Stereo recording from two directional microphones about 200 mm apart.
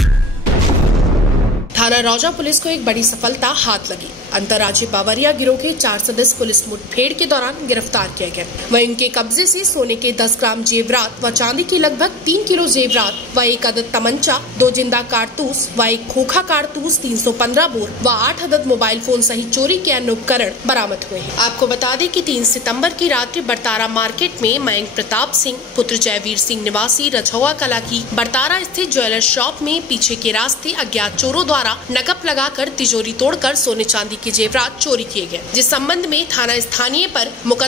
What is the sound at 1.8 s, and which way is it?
A woman's voice, 5° right (ahead or behind).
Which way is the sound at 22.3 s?
5° left (ahead or behind).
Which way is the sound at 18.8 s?
15° right (ahead or behind).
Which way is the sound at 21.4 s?
20° left (ahead or behind).